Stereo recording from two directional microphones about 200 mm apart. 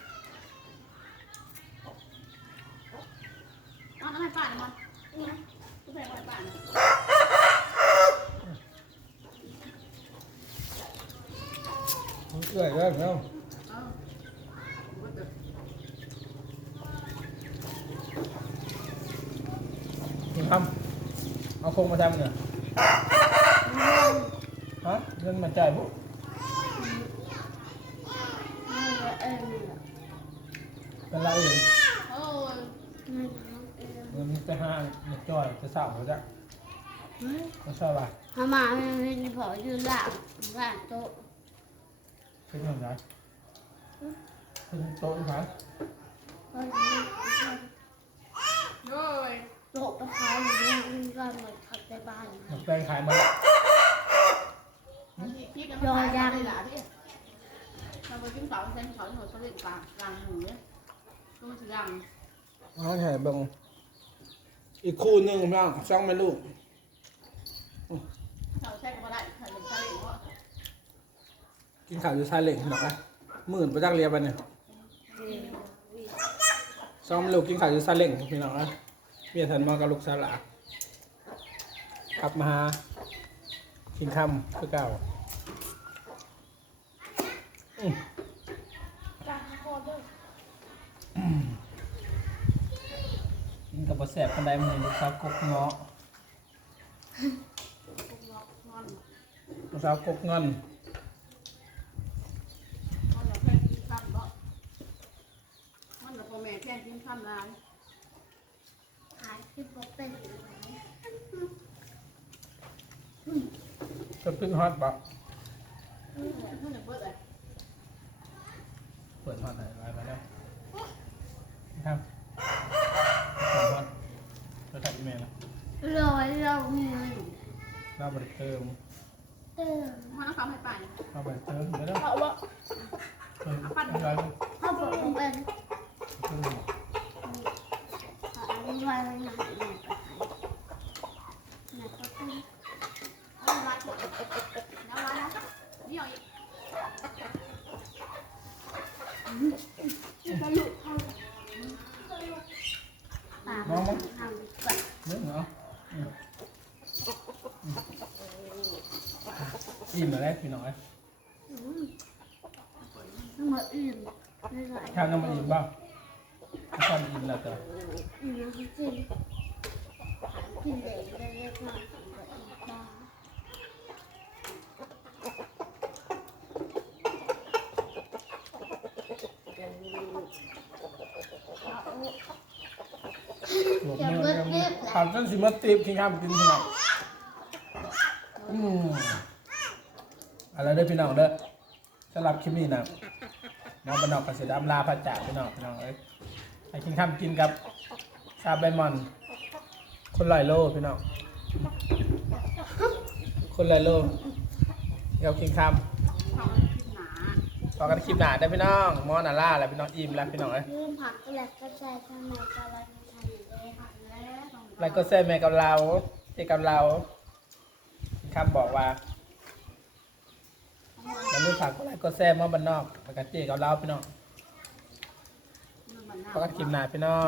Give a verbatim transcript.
เอาทำไมป่าเนี่ยมันนี่นะทำไมป่าเนี่ยมันเกลื่อยได้ไหมครับทำเอาคงมาทำเนี่ยฮะเงินมาจ่ายปุ๊บเป็นไรเองเงินไปห้าจ่อยจะสาวแล้วจ้ะก็ชอบป่ะทำมาเป็นผอยืนหลังหลังโต๊ะเป็นยังไงเป็นโต๊ะไหมด้วยโต๊ะกระเพราอยู่นี่ก็เหมือนขับในบ้านแปลงขายมาโยนยางเลยล่ะพี่เราไปกินเสาเส้นเสาหนูเขาเรียกกลางกลางหมูเนี่ยต้องสีดำอ๋อใช่บังอีกคู่หนึ่งบ้างสองแม่ลูกเสาใช่ก็ได้ใส่เป็นซาเล้งก็กินข้าวอยู่ซาเล้งหรอกนะหมื่นไปจักเรียบไปเนี่ยสองแม่ลูกกินข้าวอยู่ซาเล้งพี่น้องนะเมียทันมากับลูกสาวหลานกลับมาหากินค่ำคือเก่าอืมกินกับบะแสบกันได้เหมือนลูกสาวกกเงาะลูกสาวกกเงินมันจะแค่กินค่ำบ่มันจะพอแม่แค่กินค่ำได้ขายคือบ่เป็นจะปิ้งฮอตปะเปิดฮอตไหนอะไรมาได้ครับเปิดฮอตจะทำยังไงล่ะรอยเรามีเราบริเติมเติมมาแล้วเขาให้ปั่นเราบริเติมเดี๋ยวเขาว่าปั่นอะไรเขาเปิดของเป็นอะไรวะอะไรนะมองมั้งเนื้อเหรออิ่มมาแล้วพี่น้อยน้ำมันอิ่มทานน้ำมันอิ่มบ้างทานอิ่มแล้วจ้ะอิ่มจริงกินเลยได้เยอะมากทำจนสิมาตีบกินข้าวกินที่ไหนอืมอะไรเด้อพี่น้องเด้อสำหรับคลิปนี้นะน้องบรรณอกเกษตรอำลาพระจ่าพี่น้องพี่น้องเอ้ยให้กินข้าวกินกับซาเบมอนคนไลโลพี่น้องคนไลโลเรากินข้าวต่อกันคลิปหนาได้พี่น้องมอนาล่าอะไรพี่น้องอิ่มแล้วพี่น้องเอ้ยผักแหลกก็ใส่ทำไมกะลาแล้วก็แซ่แม่กับเราเจ๊กับเราคำบอกว่าเราไม่ผักก็แล้วก็แซ่มาบ้านนอกแล้วก็เจ๊กับเราพี่น้องพอกันคลิปหน้าพี่น้อง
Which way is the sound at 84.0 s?
15° right (ahead or behind).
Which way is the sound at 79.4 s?
50° right (ahead or behind).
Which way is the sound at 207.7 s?
5° right (ahead or behind).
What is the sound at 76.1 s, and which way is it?
Chicken, 10° left (ahead or behind).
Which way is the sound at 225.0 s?
5° right (ahead or behind).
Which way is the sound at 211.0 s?
20° left (ahead or behind).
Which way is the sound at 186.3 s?
5° left (ahead or behind).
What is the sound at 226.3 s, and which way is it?
A man's voice, 10° right (ahead or behind).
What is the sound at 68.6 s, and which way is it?
Speech, 20° left (ahead or behind).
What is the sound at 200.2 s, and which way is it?
A child's voice, 10° right (ahead or behind).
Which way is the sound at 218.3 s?
5° right (ahead or behind).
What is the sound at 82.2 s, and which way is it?
Speech, 25° right (ahead or behind).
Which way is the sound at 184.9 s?
10° right (ahead or behind).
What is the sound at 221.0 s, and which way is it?
A child's voice, centre (ahead or behind).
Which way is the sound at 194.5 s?
10° right (ahead or behind).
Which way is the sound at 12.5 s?
20° right (ahead or behind).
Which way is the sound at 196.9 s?
10° right (ahead or behind).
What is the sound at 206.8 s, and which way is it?
Sheep, 15° left (ahead or behind).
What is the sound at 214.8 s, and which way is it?
A child's voice, 5° right (ahead or behind).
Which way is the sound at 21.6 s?
20° right (ahead or behind).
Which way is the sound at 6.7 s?
Centre (ahead or behind).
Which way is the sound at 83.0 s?
Centre (ahead or behind).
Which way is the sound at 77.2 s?
25° right (ahead or behind).